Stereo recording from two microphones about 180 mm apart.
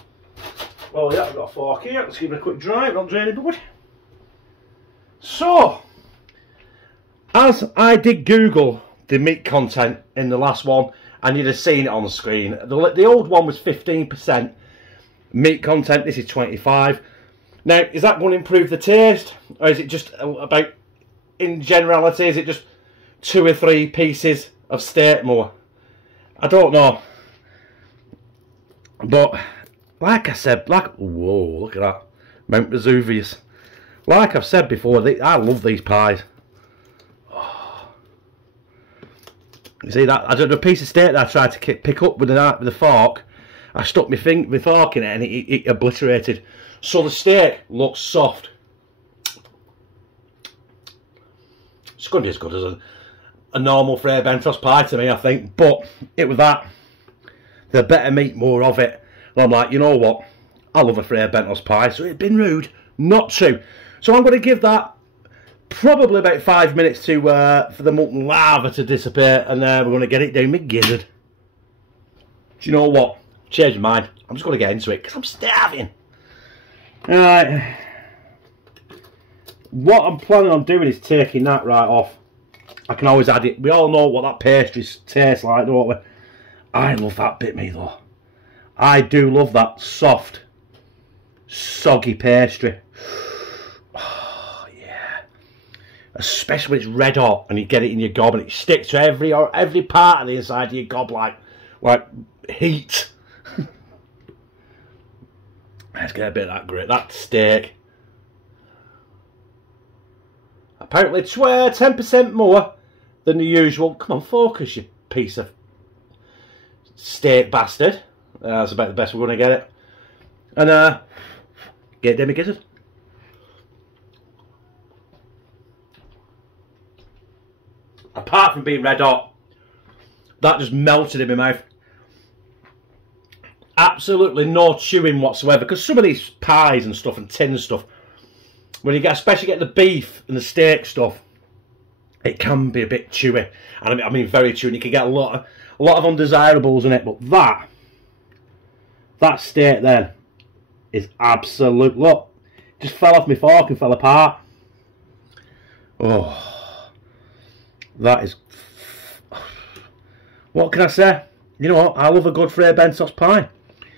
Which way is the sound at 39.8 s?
90° right.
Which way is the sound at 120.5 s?
65° right (ahead or behind).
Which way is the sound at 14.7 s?
50° right (ahead or behind).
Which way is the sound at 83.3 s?
70° right (ahead or behind).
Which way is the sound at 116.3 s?
30° right (ahead or behind).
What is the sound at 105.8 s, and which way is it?
Speech, 90° right.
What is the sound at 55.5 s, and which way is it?
Speech, 85° right.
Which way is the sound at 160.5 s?
85° right.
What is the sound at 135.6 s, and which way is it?
Speech, 75° right (ahead or behind).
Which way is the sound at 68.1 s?
45° right (ahead or behind).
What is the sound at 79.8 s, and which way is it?
Speech, 55° right (ahead or behind).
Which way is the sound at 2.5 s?
50° left (ahead or behind).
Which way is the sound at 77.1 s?
60° right (ahead or behind).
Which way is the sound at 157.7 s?
75° right (ahead or behind).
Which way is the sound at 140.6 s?
55° right (ahead or behind).